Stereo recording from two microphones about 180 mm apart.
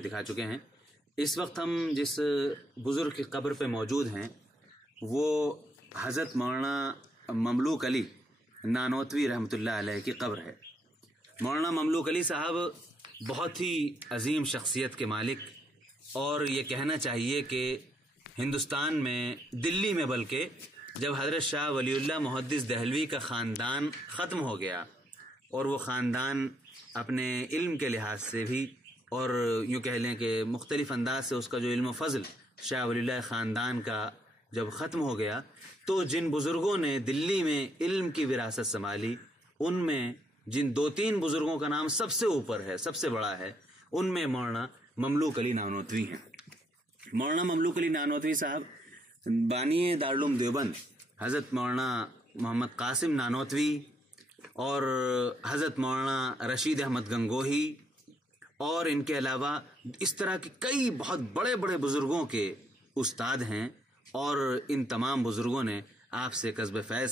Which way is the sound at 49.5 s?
35° right (ahead or behind).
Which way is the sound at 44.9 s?
15° right (ahead or behind).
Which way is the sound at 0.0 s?
5° left (ahead or behind).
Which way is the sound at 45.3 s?
35° right (ahead or behind).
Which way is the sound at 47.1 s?
50° right (ahead or behind).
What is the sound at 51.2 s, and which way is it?
Speech, 5° right (ahead or behind).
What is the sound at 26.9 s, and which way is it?
Speech, 5° right (ahead or behind).